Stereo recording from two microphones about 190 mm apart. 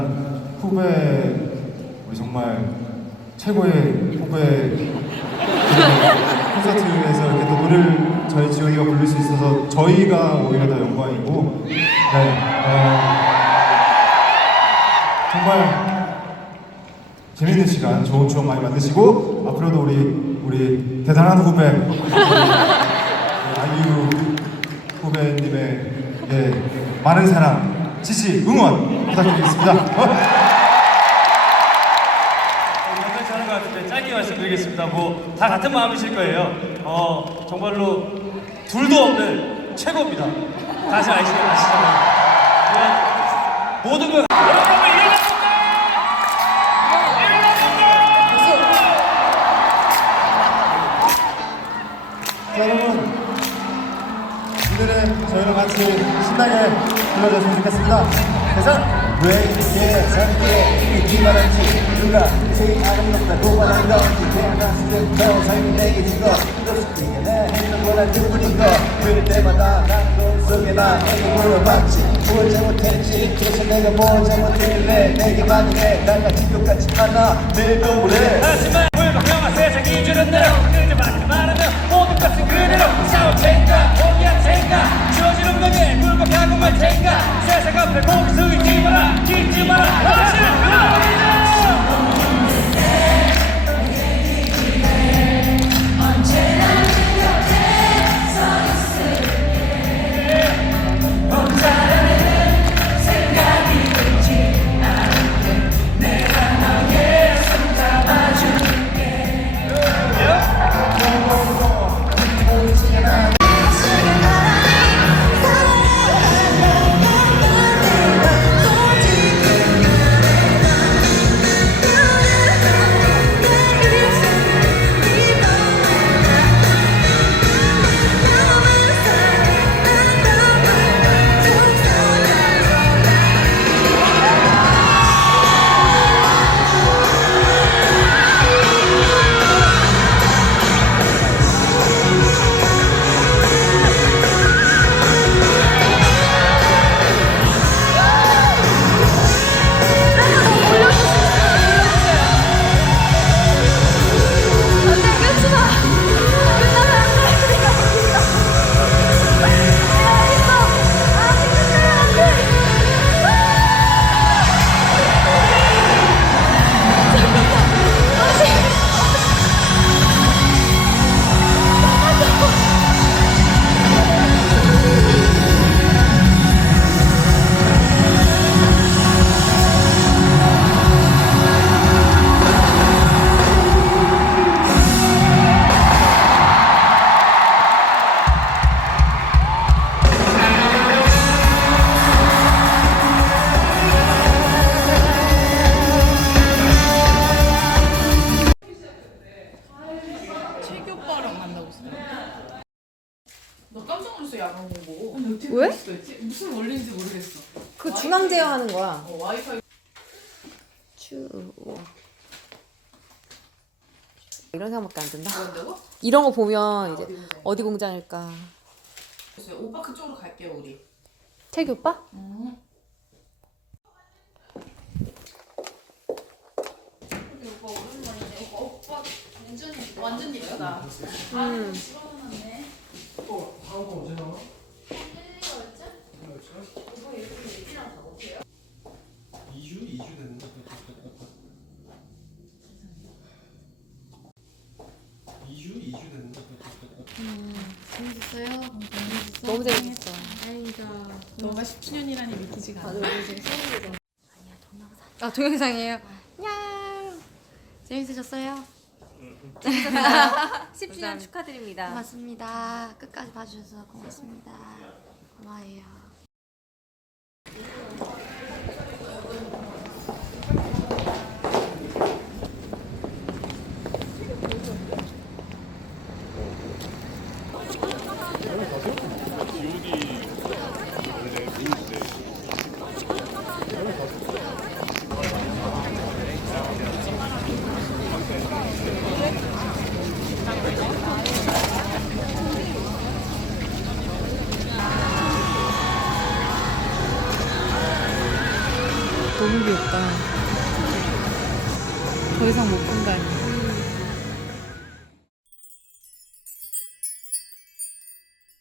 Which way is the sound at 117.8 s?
15° right (ahead or behind).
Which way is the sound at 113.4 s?
5° right (ahead or behind).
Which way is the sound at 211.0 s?
5° right (ahead or behind).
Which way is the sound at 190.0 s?
10° right (ahead or behind).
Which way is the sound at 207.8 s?
10° right (ahead or behind).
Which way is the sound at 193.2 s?
10° right (ahead or behind).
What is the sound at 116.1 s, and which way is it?
Music, 40° right (ahead or behind).